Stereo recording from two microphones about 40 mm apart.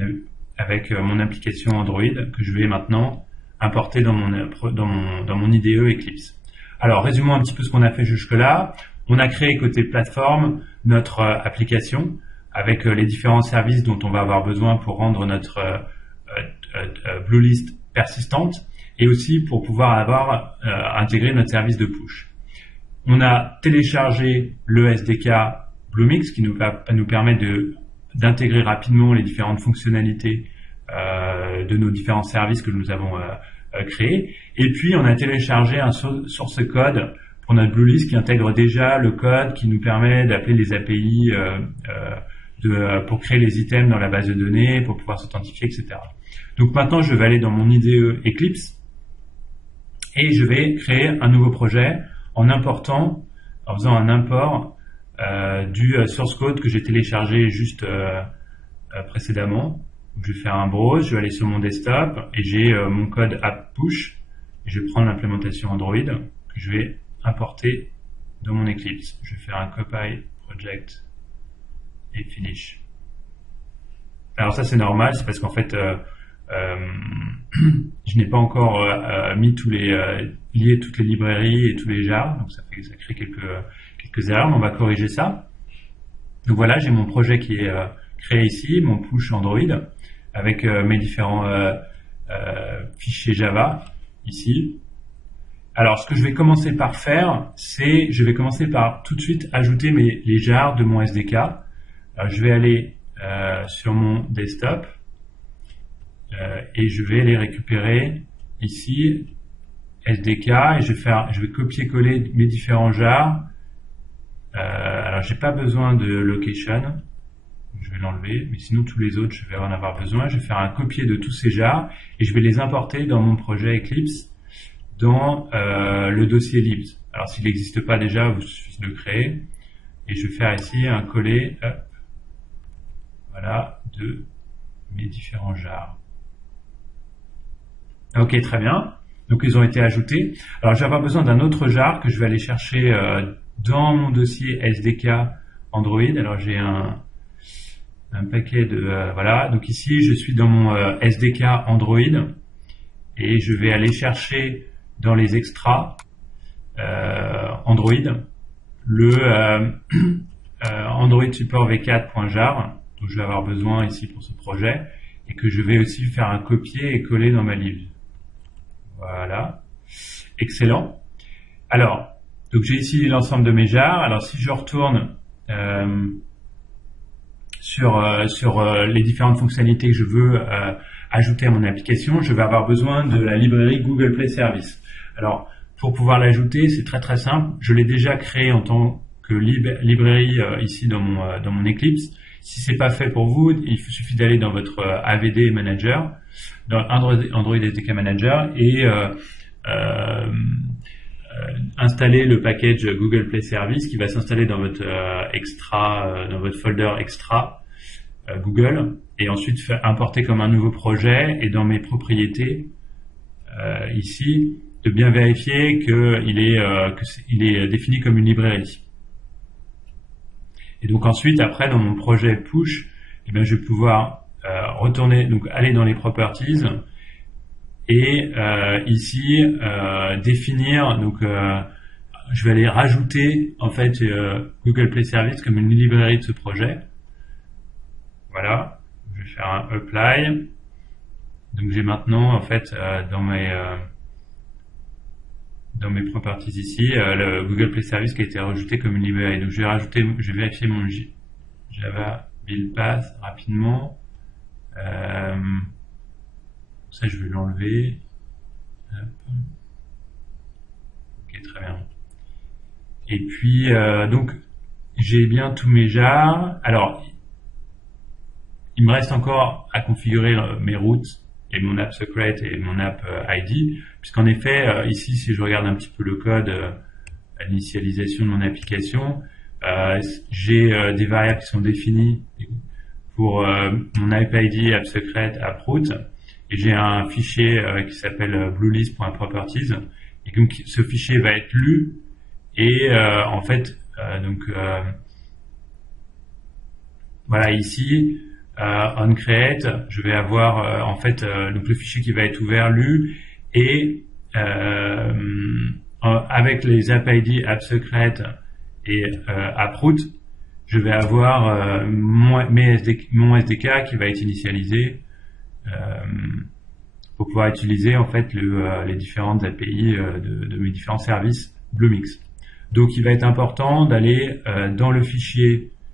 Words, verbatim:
avec mon application Android que je vais maintenant importer dans mon, dans mon, dans mon I D E Eclipse. Alors, résumons un petit peu ce qu'on a fait jusque-là. On a créé côté plateforme notre application avec les différents services dont on va avoir besoin pour rendre notre euh, euh, Bluelist persistante et aussi pour pouvoir avoir euh, intégré notre service de push. On a téléchargé le S D K Bluemix qui nous, va, nous permet de d'intégrer rapidement les différentes fonctionnalités euh, de nos différents services que nous avons euh, euh, créés. Et puis, on a téléchargé un source code pour notre Bluelist qui intègre déjà le code qui nous permet d'appeler les A P I euh, euh, de, pour créer les items dans la base de données, pour pouvoir s'authentifier, et cetera. Donc maintenant, je vais aller dans mon I D E Eclipse et je vais créer un nouveau projet en important, en faisant un import Euh, du euh, source code que j'ai téléchargé juste euh, euh, précédemment. Donc, je vais faire un browse, je vais aller sur mon desktop et j'ai euh, mon code app push. Et je vais prendre l'implémentation Android que je vais importer dans mon Eclipse. Je vais faire un copy project et finish. Alors ça c'est normal, c'est parce qu'en fait euh, euh, je n'ai pas encore euh, mis tous les euh, lié toutes les librairies et tous les jars, donc ça fait ça crée quelques quelques erreurs, mais on va corriger ça. Donc voilà, j'ai mon projet qui est euh, créé ici, mon push Android, avec euh, mes différents euh, euh, fichiers Java ici. Alors ce que je vais commencer par faire, c'est je vais commencer par tout de suite ajouter mes, les jars de mon S D K. Alors, je vais aller euh, sur mon desktop euh, et je vais les récupérer ici S D K et je vais faire, je vais copier-coller mes différents jars. Euh, alors j'ai pas besoin de location, je vais l'enlever, mais sinon tous les autres je vais en avoir besoin. Je vais faire un copier de tous ces jars et je vais les importer dans mon projet Eclipse dans euh, le dossier libs. Alors s'il n'existe pas déjà, il vous suffit de le créer et je vais faire ici un coller, hop, voilà, de mes différents jars. Ok, très bien. Donc ils ont été ajoutés. Alors je vais avoir besoin d'un autre jar que je vais aller chercher euh, dans mon dossier S D K Android. Alors j'ai un, un paquet de euh, voilà. Donc ici je suis dans mon euh, S D K Android et je vais aller chercher dans les extras euh, Android le euh, euh, Android support v quatre point jar dont je vais avoir besoin ici pour ce projet et que je vais aussi faire un copier et coller dans ma lib. Voilà. Excellent. Alors, donc j'ai ici l'ensemble de mes jars. Alors si je retourne euh, sur, euh, sur euh, les différentes fonctionnalités que je veux euh, ajouter à mon application, je vais avoir besoin de la librairie Google Play Service. Alors, pour pouvoir l'ajouter, c'est très très simple. Je l'ai déjà créé en tant que lib librairie euh, ici dans mon, euh, dans mon Eclipse. Si c'est pas fait pour vous, il suffit d'aller dans votre euh, A V D Manager, dans Android, Android S D K Manager et euh, euh, euh, installer le package Google Play Service qui va s'installer dans votre euh, extra, euh, dans votre folder extra euh, Google, et ensuite faire importer comme un nouveau projet, et dans mes propriétés euh, ici de bien vérifier qu'il est, euh, que est, il est défini comme une librairie. Et donc ensuite, après, dans mon projet push, eh bien, je vais pouvoir euh, retourner, donc aller dans les properties et euh, ici euh, définir. Donc, euh, je vais aller rajouter en fait euh, Google Play Service comme une librairie de ce projet. Voilà, je vais faire un apply. Donc j'ai maintenant en fait euh, dans mes euh, dans mes properties ici, euh, le Google Play Service qui a été rajouté comme une librairie. Donc je vais rajouter, je vais vérifier mon Java Build Path rapidement. Euh, ça je vais l'enlever. Ok, très bien. Et puis euh, donc j'ai bien tous mes jars. Alors il me reste encore à configurer mes routes et mon app secret et mon app I D, puisqu'en effet, euh, ici, si je regarde un petit peu le code euh, à l'initialisation de mon application, euh, j'ai euh, des variables qui sont définies pour euh, mon app I D, app secret, app route, et j'ai un fichier euh, qui s'appelle bluelist.properties, et donc ce fichier va être lu, et euh, en fait, euh, donc euh, voilà ici, Euh, on create, je vais avoir euh, en fait euh, donc le fichier qui va être ouvert, lu, et euh, euh, avec les app I D, app secret et euh, app route, je vais avoir euh, mon, mes S D K, mon S D K qui va être initialisé euh, pour pouvoir utiliser en fait le, euh, les différentes A P I euh, de, de mes différents services Bluemix. Donc il va être important d'aller euh, dans le fichier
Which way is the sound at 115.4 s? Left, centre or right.
Centre.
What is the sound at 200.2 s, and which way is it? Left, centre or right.
Speech, right.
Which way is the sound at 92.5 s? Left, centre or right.
Right.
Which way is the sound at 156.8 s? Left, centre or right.
Right.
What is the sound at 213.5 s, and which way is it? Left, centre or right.
Speech, right.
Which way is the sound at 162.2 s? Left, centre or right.
Right.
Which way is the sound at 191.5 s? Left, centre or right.
Centre.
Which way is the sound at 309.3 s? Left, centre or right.
Right.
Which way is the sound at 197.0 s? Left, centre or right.
Centre.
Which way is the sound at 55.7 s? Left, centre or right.
Centre.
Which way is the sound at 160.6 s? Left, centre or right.
Centre.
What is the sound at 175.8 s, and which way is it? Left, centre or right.
A man's voice, right.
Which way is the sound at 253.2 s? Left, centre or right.
Right.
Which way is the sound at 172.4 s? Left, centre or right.
Centre.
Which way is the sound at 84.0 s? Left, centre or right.
Centre.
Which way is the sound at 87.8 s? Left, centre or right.
Right.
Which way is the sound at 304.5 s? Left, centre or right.
Right.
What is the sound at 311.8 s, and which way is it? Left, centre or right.
Speech, right.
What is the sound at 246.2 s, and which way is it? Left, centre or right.
Speech, centre.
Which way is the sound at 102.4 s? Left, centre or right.
Right.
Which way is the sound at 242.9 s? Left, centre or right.
Right.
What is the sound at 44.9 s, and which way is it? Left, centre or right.
A man's voice, centre.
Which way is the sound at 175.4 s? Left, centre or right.
Centre.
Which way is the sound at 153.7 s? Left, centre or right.
Centre.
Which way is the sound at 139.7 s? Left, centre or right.
Centre.